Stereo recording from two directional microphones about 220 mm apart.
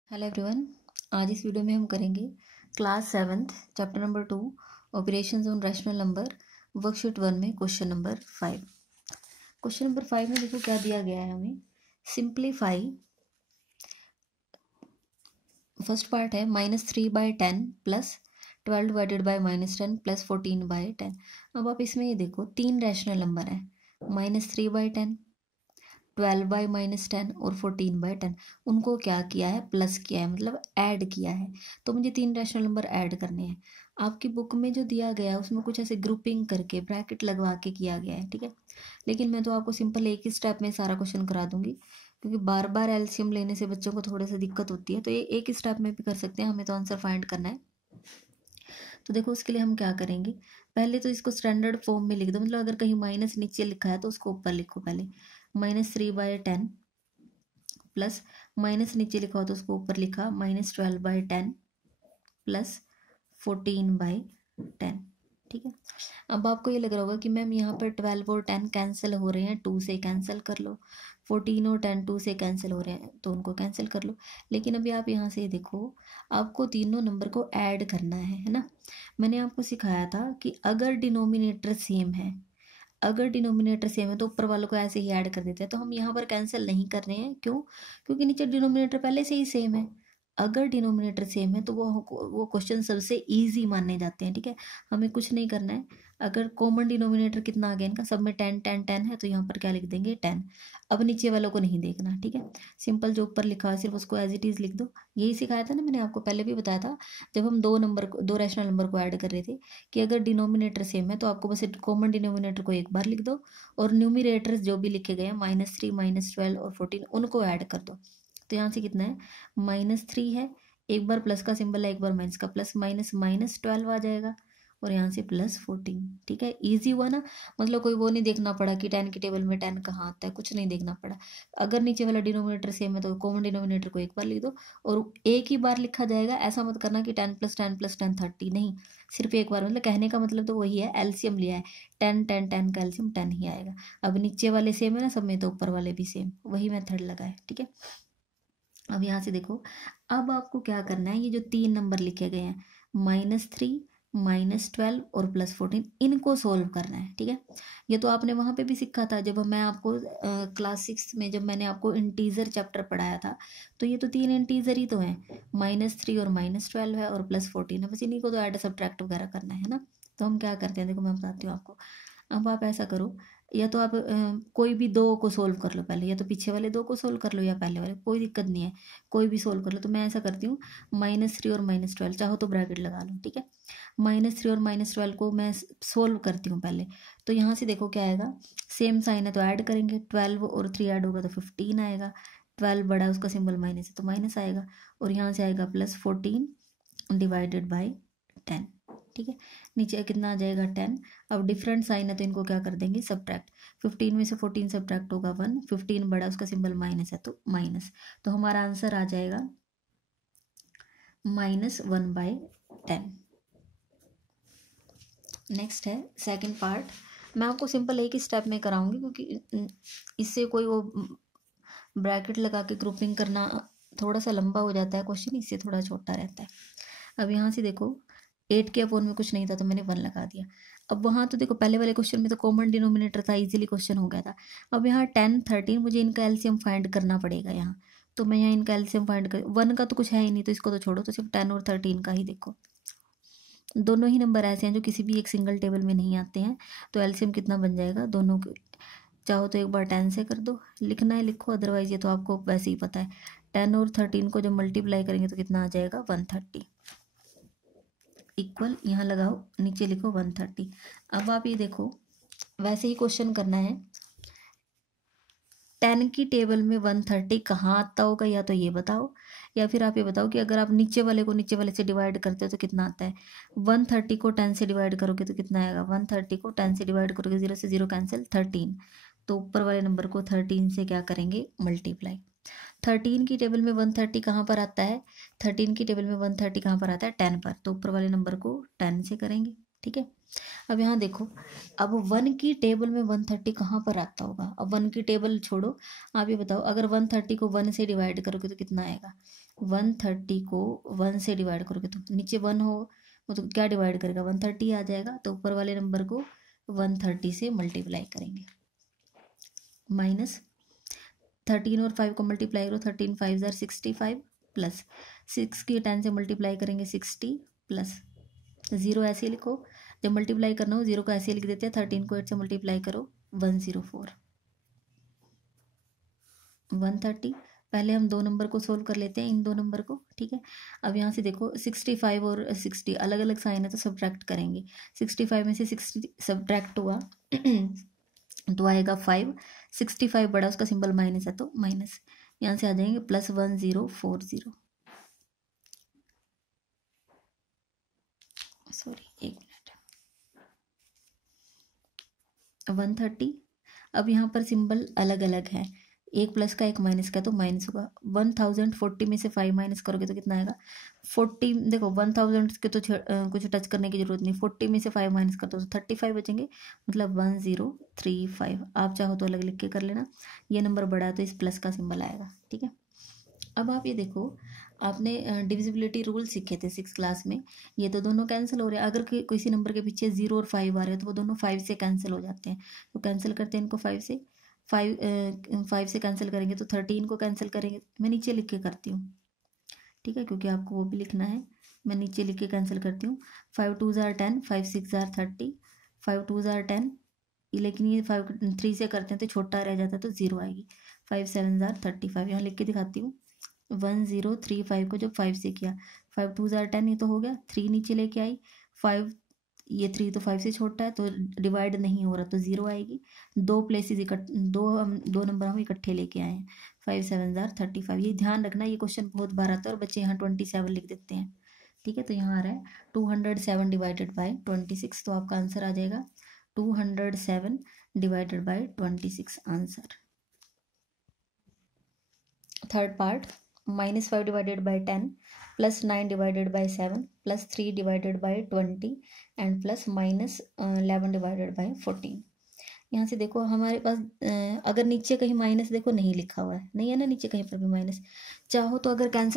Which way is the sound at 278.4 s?
75° right (ahead or behind).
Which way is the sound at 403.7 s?
35° right (ahead or behind).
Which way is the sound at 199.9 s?
35° right (ahead or behind).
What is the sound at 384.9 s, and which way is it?
Speech, 35° right (ahead or behind).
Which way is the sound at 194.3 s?
35° right (ahead or behind).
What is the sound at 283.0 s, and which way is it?
Speech, 75° right (ahead or behind).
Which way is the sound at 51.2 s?
35° right (ahead or behind).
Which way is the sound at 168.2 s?
30° right (ahead or behind).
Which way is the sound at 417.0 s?
35° right (ahead or behind).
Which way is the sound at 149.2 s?
35° right (ahead or behind).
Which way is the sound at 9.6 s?
25° right (ahead or behind).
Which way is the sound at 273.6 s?
40° right (ahead or behind).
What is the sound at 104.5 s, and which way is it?
Speech, 40° right (ahead or behind).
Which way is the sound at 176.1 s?
55° right (ahead or behind).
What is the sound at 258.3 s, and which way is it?
Speech, 90° right.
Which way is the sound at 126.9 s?
30° right (ahead or behind).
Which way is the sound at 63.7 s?
65° right (ahead or behind).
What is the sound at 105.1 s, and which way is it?
Speech, 60° right (ahead or behind).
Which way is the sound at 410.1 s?
35° right (ahead or behind).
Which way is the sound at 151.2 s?
55° right (ahead or behind).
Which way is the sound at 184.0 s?
35° right (ahead or behind).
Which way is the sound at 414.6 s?
35° right (ahead or behind).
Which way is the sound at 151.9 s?
55° right (ahead or behind).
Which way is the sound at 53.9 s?
35° right (ahead or behind).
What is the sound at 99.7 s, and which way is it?
Speech, 55° right (ahead or behind).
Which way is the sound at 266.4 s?
40° right (ahead or behind).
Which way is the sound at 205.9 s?
35° right (ahead or behind).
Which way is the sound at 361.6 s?
35° right (ahead or behind).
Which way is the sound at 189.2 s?
35° right (ahead or behind).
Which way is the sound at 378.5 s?
30° right (ahead or behind).